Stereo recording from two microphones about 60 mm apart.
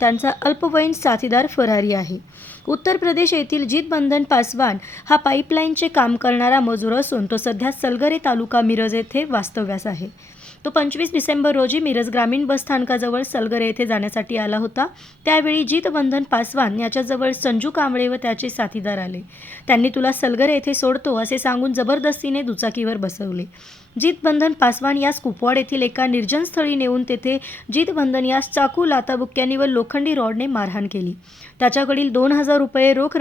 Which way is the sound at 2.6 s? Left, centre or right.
Left.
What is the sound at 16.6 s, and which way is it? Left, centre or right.
Speech, left.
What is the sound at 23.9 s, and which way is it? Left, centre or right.
Speech, left.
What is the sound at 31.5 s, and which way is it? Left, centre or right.
Speech, left.